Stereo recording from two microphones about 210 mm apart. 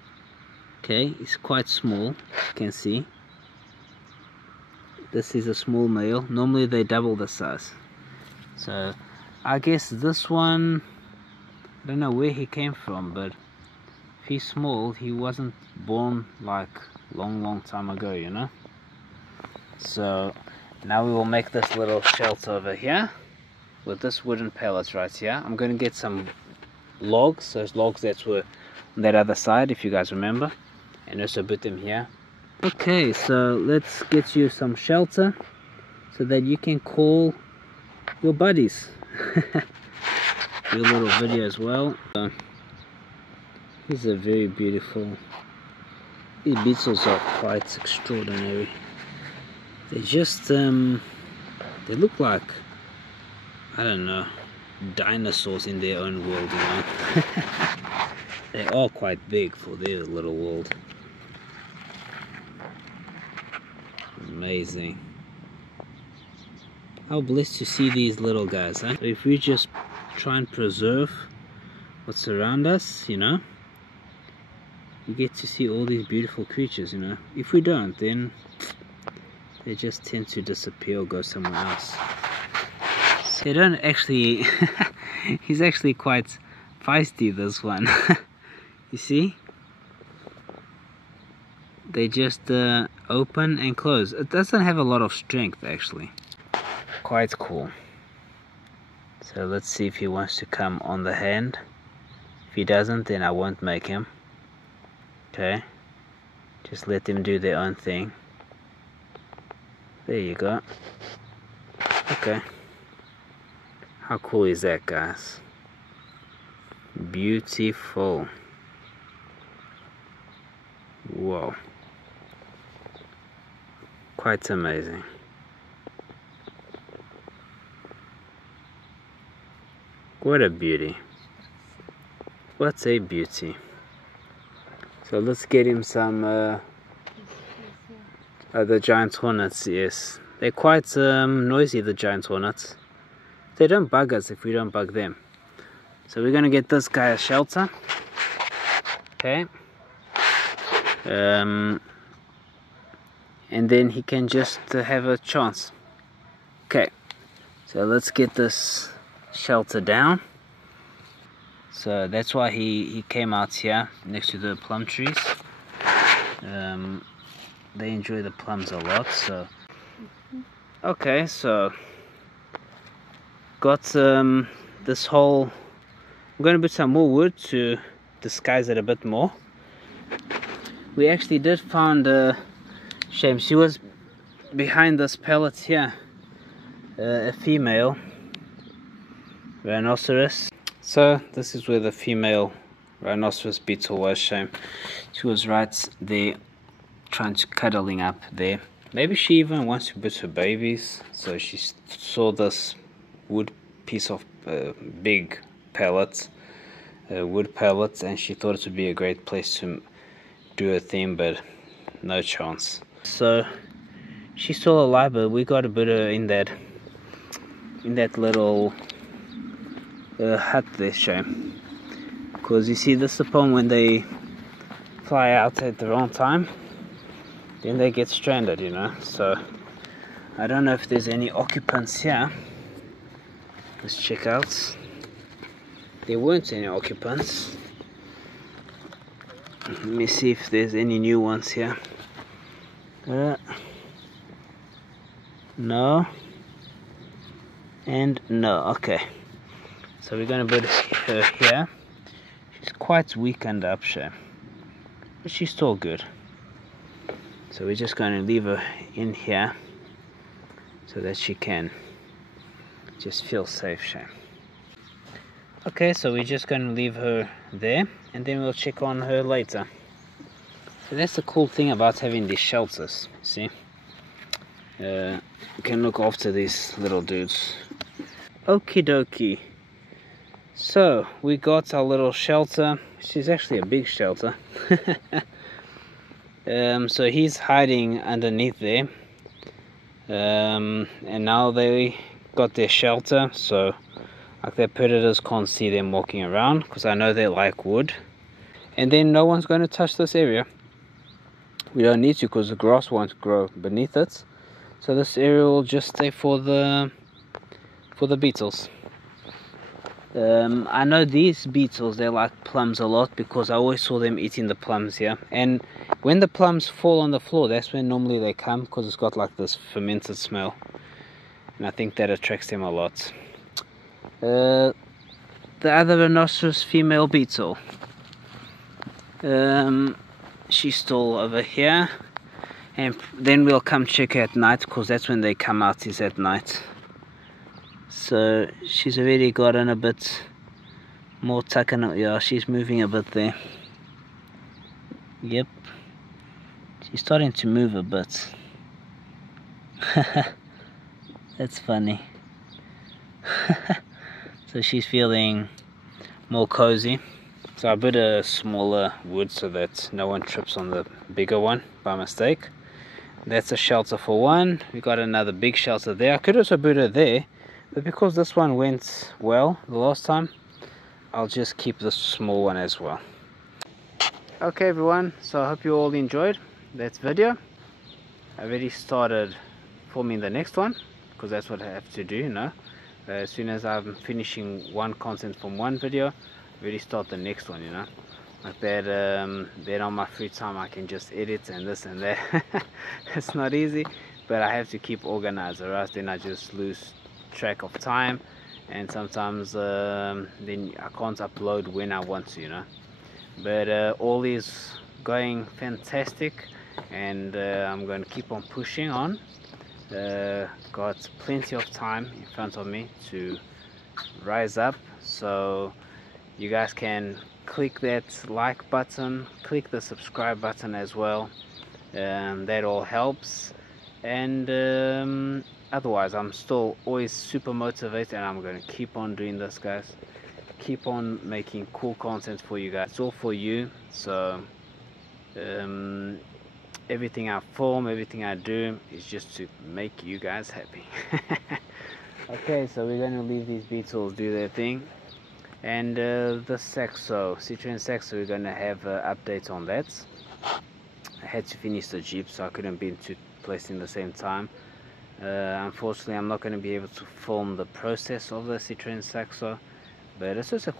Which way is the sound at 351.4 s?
15° right (ahead or behind).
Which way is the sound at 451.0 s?
5° right (ahead or behind).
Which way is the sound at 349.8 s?
5° right (ahead or behind).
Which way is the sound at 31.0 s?
15° right (ahead or behind).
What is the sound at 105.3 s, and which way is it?
Speech, centre (ahead or behind).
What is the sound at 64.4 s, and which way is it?
Speech, 30° right (ahead or behind).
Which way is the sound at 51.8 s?
25° left (ahead or behind).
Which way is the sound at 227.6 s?
10° right (ahead or behind).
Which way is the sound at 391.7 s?
Centre (ahead or behind).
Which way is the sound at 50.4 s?
15° left (ahead or behind).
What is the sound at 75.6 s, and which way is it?
Speech, 15° left (ahead or behind).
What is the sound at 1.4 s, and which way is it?
Speech, 20° left (ahead or behind).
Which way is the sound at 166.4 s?
5° right (ahead or behind).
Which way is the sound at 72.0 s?
25° left (ahead or behind).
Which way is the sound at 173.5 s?
Centre (ahead or behind).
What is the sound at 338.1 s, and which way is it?
Speech, 5° right (ahead or behind).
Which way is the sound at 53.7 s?
25° left (ahead or behind).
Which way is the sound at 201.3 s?
5° right (ahead or behind).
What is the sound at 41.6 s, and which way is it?
Speech, 15° left (ahead or behind).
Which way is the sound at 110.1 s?
5° right (ahead or behind).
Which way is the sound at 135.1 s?
10° left (ahead or behind).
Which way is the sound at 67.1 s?
30° right (ahead or behind).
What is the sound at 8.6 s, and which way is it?
Speech, 10° left (ahead or behind).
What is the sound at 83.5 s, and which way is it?
Speech, 25° right (ahead or behind).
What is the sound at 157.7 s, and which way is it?
Speech, 25° right (ahead or behind).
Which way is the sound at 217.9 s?
5° right (ahead or behind).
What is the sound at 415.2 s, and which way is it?
Speech, centre (ahead or behind).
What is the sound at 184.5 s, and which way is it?
Speech, 10° right (ahead or behind).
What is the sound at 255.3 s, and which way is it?
Speech, 10° right (ahead or behind).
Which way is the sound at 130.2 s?
10° right (ahead or behind).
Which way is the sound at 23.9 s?
15° right (ahead or behind).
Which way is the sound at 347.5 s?
Centre (ahead or behind).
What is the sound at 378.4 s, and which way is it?
Speech, 5° right (ahead or behind).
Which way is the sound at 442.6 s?
15° left (ahead or behind).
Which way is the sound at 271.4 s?
15° left (ahead or behind).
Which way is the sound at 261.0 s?
10° right (ahead or behind).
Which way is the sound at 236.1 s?
20° right (ahead or behind).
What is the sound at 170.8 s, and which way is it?
Speech, centre (ahead or behind).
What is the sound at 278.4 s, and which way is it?
Speech, 5° right (ahead or behind).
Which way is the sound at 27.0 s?
25° right (ahead or behind).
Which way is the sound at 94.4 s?
5° left (ahead or behind).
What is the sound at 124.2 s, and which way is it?
Speech, 5° right (ahead or behind).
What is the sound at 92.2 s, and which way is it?
Speech, 5° right (ahead or behind).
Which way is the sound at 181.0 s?
25° right (ahead or behind).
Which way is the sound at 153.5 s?
5° right (ahead or behind).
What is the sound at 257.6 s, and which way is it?
Speech, 10° right (ahead or behind).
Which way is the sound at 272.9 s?
25° left (ahead or behind).